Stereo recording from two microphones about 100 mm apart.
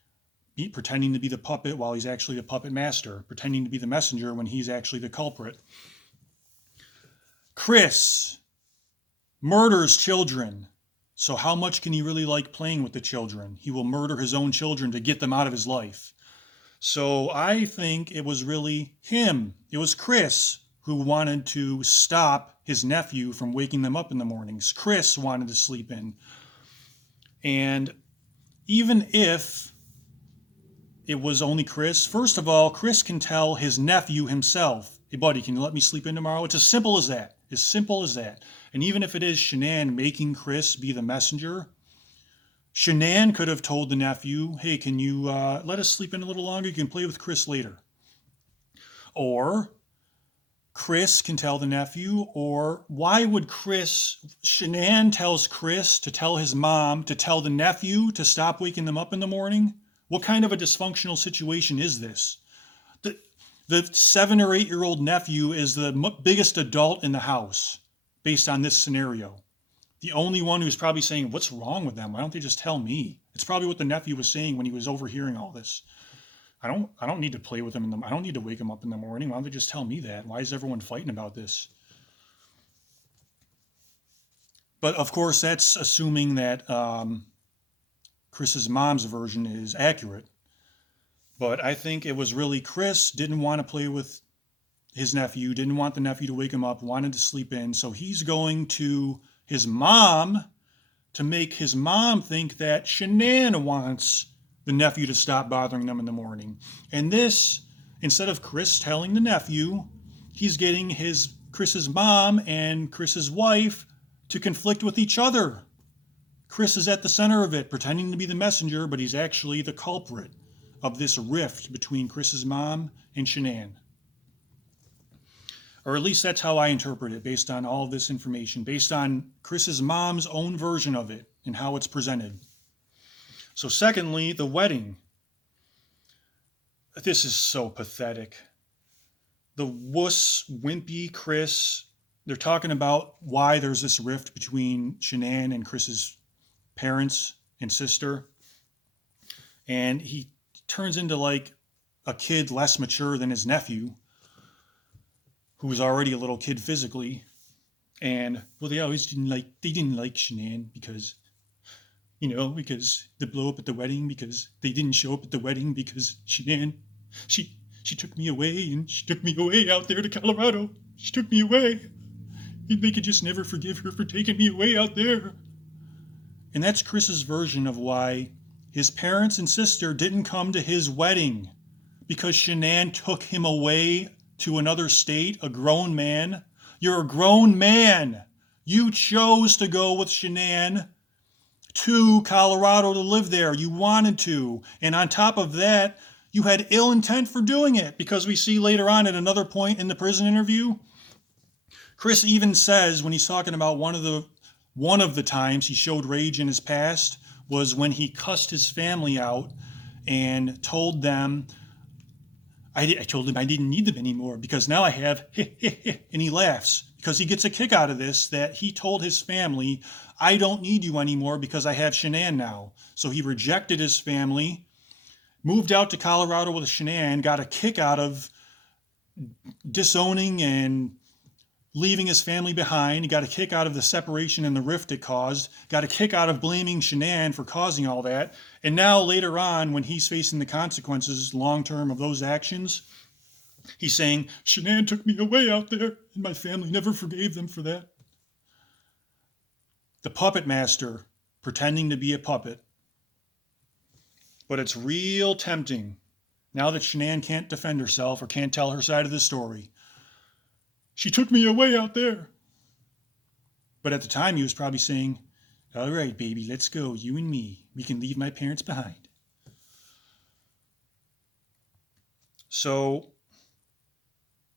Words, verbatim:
be pretending to be the puppet while he's actually the puppet master, pretending to be the messenger when he's actually the culprit. Chris murders children. So how much can he really like playing with the children? He will murder his own children to get them out of his life. So I think it was really him. It was Chris who wanted to stop his nephew from waking them up in the mornings. Chris wanted to sleep in. And even if it was only Chris, first of all, Chris can tell his nephew himself, hey buddy, can you let me sleep in tomorrow? It's as simple as that. As simple as that. And even if it is Shanann making Chris be the messenger, Shanann could have told the nephew, hey, can you uh, let us sleep in a little longer? You can play with Chris later. Or Chris can tell the nephew, or why would Chris, Shanann tells Chris to tell his mom to tell the nephew to stop waking them up in the morning? What kind of a dysfunctional situation is this? The, the seven or eight year old nephew is the m- biggest adult in the house based on this scenario. The only one who's probably saying, what's wrong with them? Why don't they just tell me? It's probably what the nephew was saying when he was overhearing all this. I don't I don't need to play with them. In the, I don't need to wake them up in the morning. Why don't they just tell me that? Why is everyone fighting about this? But of course, that's assuming that um, Chris's mom's version is accurate. But I think it was really Chris didn't want to play with his nephew, didn't want the nephew to wake him up, wanted to sleep in. So he's going to his mom to make his mom think that Shanann wants the nephew to stop bothering them in the morning. And this, instead of Chris telling the nephew, he's getting his Chris's mom and Chris's wife to conflict with each other. Chris is at the center of it, pretending to be the messenger, but he's actually the culprit of this rift between Chris's mom and Shanann. Or at least that's how I interpret it, based on all of this information, based on Chris's mom's own version of it and how it's presented. So secondly, the wedding. This is so pathetic. The wuss, wimpy Chris, they're talking about why there's this rift between Shanann and Chris's parents and sister. And he turns into like a kid less mature than his nephew, who was already a little kid physically. And, well, they always didn't like, they didn't like Shanann because, you know, because they blow up at the wedding, because they didn't show up at the wedding because Shanann, she, she took me away and she took me away out there to Colorado. She took me away. And they could just never forgive her for taking me away out there. And that's Chris's version of why his parents and sister didn't come to his wedding, because Shanann took him away to another state, a grown man. You're a grown man. You chose to go with Shanann to Colorado to live there. You wanted to. And on top of that, you had ill intent for doing it, because we see later on at another point in the prison interview, Chris even says, when he's talking about one of the one of the times he showed rage in his past was when he cussed his family out and told them, I, I told him I didn't need them anymore because now I have, and he laughs because he gets a kick out of this, that he told his family, I don't need you anymore because I have Shanann now. So he rejected his family, moved out to Colorado with Shanann, got a kick out of disowning and leaving his family behind. He got a kick out of the separation and the rift it caused, got a kick out of blaming Shanann for causing all that. And now later on, when he's facing the consequences long-term of those actions, he's saying, Shanann took me away out there and my family never forgave them for that. The puppet master pretending to be a puppet. But it's real tempting, now that Shanann can't defend herself or can't tell her side of the story. She took me away out there. But at the time, he was probably saying, all right, baby, let's go. You and me. We can leave my parents behind. So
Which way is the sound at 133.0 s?
5° left (ahead or behind).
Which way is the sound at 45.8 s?
15° left (ahead or behind).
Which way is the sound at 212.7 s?
25° left (ahead or behind).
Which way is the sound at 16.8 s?
5° left (ahead or behind).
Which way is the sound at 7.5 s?
20° left (ahead or behind).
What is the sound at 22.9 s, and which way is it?
Speech, 25° left (ahead or behind).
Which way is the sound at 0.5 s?
25° left (ahead or behind).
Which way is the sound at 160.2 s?
20° left (ahead or behind).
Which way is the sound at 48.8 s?
10° left (ahead or behind).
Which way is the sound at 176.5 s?
25° left (ahead or behind).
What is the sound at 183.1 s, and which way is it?
Speech, 25° left (ahead or behind).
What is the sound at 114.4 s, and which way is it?
Speech, 20° left (ahead or behind).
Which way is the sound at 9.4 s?
25° left (ahead or behind).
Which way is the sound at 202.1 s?
20° left (ahead or behind).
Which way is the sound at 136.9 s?
10° left (ahead or behind).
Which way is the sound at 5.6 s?
Centre (ahead or behind).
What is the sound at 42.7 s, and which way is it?
Speech, 25° left (ahead or behind).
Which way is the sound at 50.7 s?
25° left (ahead or behind).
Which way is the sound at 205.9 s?
25° left (ahead or behind).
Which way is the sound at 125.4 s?
10° left (ahead or behind).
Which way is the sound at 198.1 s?
10° left (ahead or behind).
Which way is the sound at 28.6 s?
25° left (ahead or behind).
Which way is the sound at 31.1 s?
20° left (ahead or behind).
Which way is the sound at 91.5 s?
10° left (ahead or behind).